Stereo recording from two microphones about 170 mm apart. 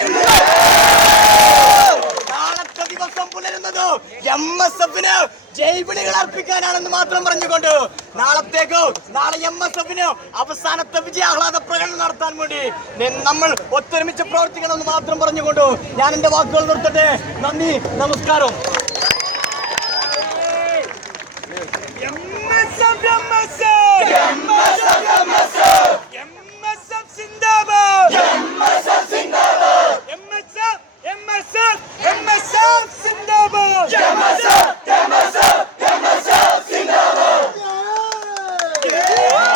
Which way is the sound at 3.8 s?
20° right (ahead or behind).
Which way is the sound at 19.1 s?
60° right (ahead or behind).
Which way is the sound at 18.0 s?
5° left (ahead or behind).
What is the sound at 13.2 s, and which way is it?
Speech, 10° right (ahead or behind).